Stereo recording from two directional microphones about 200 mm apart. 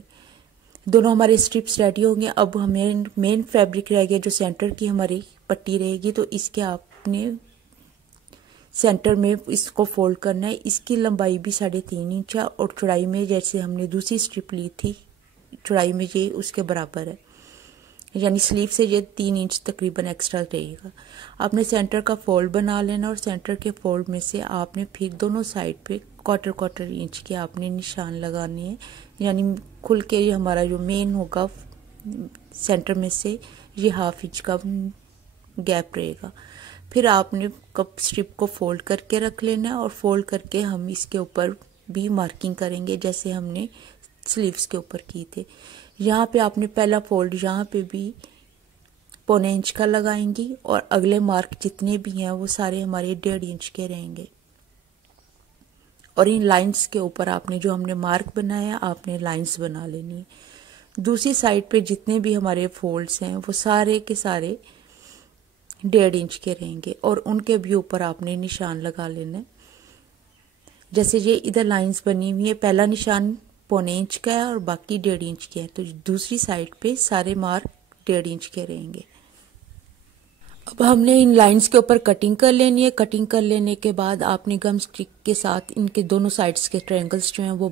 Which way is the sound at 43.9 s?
25° right (ahead or behind).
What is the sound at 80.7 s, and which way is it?
A woman's voice, 30° right (ahead or behind).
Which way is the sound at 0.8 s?
20° right (ahead or behind).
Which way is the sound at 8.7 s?
20° right (ahead or behind).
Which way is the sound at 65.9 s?
25° right (ahead or behind).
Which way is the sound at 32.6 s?
25° right (ahead or behind).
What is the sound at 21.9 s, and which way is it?
Speech, 25° right (ahead or behind).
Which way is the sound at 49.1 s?
25° right (ahead or behind).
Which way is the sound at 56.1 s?
20° right (ahead or behind).